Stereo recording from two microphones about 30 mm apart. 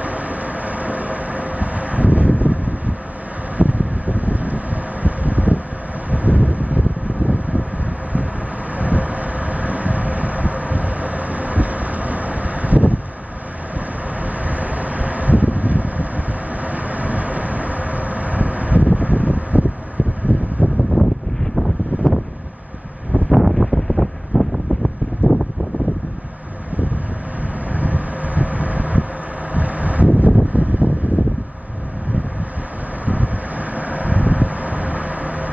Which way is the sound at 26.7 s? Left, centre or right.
Right.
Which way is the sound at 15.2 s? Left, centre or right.
Right.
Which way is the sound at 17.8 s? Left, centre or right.
Right.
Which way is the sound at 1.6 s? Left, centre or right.
Right.